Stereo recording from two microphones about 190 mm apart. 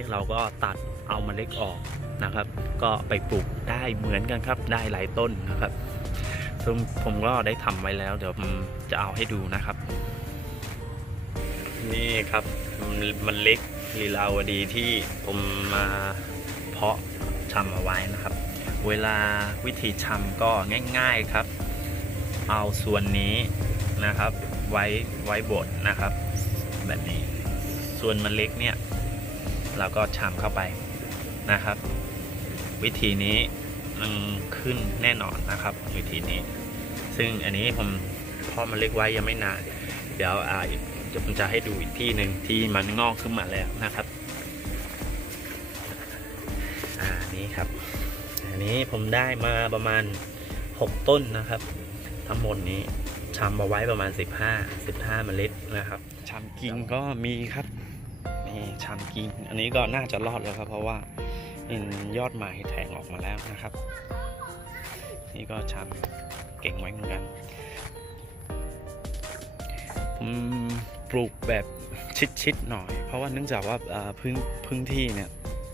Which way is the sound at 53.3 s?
10° right (ahead or behind).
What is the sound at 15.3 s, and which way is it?
Mantra, 20° left (ahead or behind).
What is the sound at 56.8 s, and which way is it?
Speech, 5° right (ahead or behind).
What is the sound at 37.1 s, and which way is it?
Speech, 5° left (ahead or behind).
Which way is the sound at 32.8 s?
5° left (ahead or behind).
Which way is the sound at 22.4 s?
5° left (ahead or behind).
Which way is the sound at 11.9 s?
Centre (ahead or behind).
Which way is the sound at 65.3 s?
5° left (ahead or behind).